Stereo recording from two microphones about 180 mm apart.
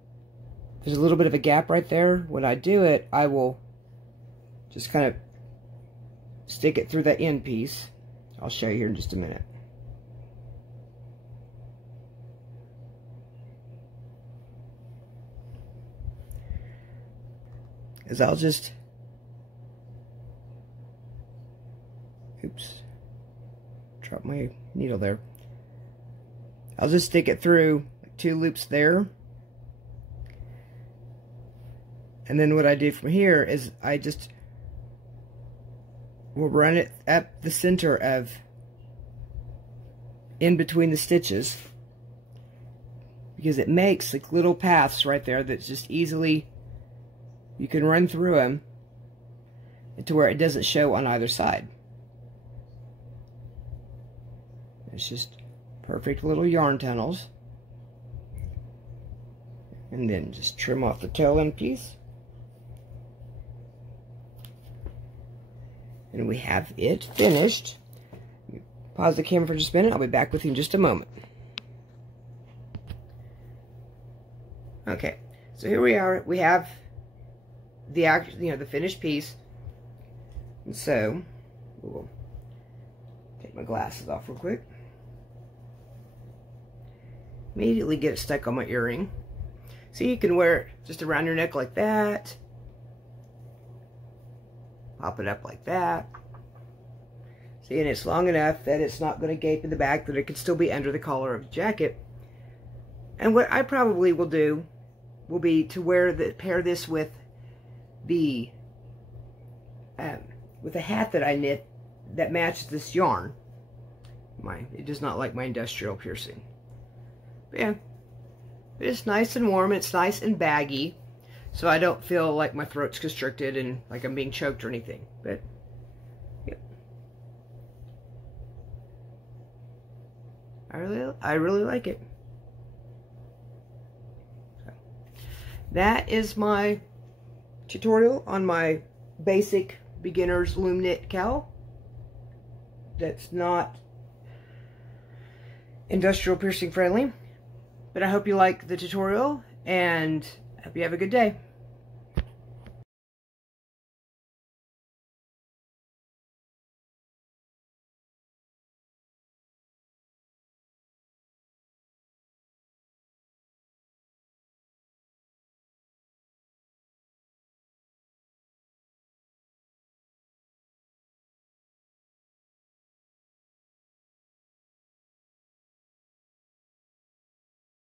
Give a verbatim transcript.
there's a little bit of a gap right there. When I do it, I will just kind of stick it through that end piece. I'll show you here in just a minute. Is I'll just, oops, drop my needle there. I'll just stick it through two loops there. And then what I do from here is I just will run it at the center of, in between the stitches, because it makes like little paths right there that's just easily, you can run through them to where it doesn't show on either side. It's just perfect little yarn tunnels. And then just trim off the tail end piece. And we have it finished. Pause the camera for just a minute. I'll be back with you in just a moment. Okay, so here we are. We have the act, you know, the finished piece. And so we'll take my glasses off real quick. Immediately get it stuck on my earring. So you can wear it just around your neck like that. Pop it up like that. See, and it's long enough that it's not going to gape in the back, that it can still be under the collar of the jacket. And what I probably will do will be to wear the pair this with the um, with a hat that I knit that matches this yarn. My it does not like my industrial piercing. But yeah, it's nice and warm. It's nice and baggy, so I don't feel like my throat's constricted and like I'm being choked or anything. But yeah, I really, I really like it. So, that is my tutorial on my basic beginner's loom knit cowl. That's not industrial piercing friendly. But I hope you like the tutorial, and I hope you have a good day.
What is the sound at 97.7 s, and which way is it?
Speech, centre (ahead or behind).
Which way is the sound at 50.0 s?
40° right (ahead or behind).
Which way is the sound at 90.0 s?
Centre (ahead or behind).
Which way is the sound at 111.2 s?
10° left (ahead or behind).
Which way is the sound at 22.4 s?
40° right (ahead or behind).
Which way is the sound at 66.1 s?
45° right (ahead or behind).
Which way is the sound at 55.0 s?
40° right (ahead or behind).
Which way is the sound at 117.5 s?
Centre (ahead or behind).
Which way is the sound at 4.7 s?
35° right (ahead or behind).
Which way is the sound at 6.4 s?
35° right (ahead or behind).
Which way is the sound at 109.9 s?
5° left (ahead or behind).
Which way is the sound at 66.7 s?
35° right (ahead or behind).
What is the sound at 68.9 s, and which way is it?
Speech, 30° right (ahead or behind).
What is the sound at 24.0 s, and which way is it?
Speech, 40° right (ahead or behind).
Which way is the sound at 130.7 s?
Centre (ahead or behind).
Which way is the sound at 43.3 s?
40° right (ahead or behind).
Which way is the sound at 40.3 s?
50° right (ahead or behind).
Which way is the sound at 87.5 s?
Centre (ahead or behind).